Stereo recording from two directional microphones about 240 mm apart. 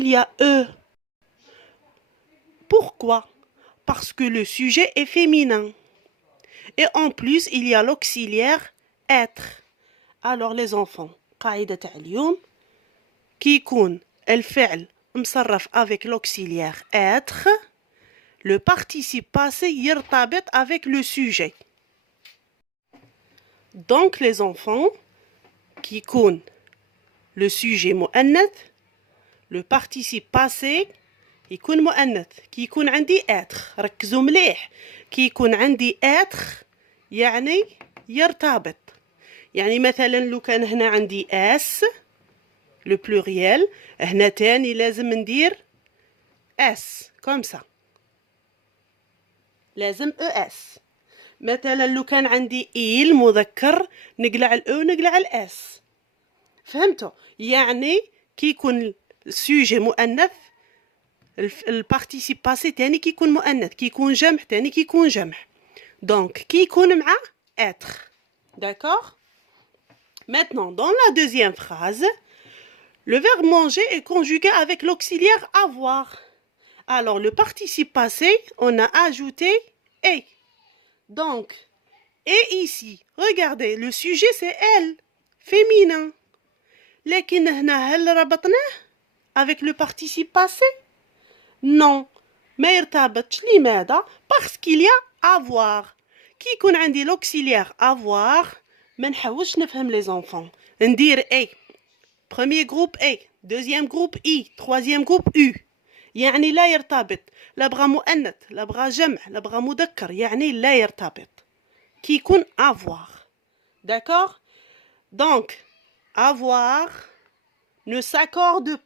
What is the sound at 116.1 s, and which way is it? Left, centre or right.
Speech, right.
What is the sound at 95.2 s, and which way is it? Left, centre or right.
Speech, right.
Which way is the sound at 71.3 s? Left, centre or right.
Right.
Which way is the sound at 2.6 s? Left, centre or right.
Right.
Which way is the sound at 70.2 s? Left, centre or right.
Right.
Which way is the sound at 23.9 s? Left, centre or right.
Right.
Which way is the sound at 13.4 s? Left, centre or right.
Right.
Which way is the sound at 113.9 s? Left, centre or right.
Right.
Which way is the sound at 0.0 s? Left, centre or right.
Right.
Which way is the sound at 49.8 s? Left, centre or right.
Right.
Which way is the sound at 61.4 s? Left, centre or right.
Right.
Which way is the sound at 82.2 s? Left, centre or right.
Right.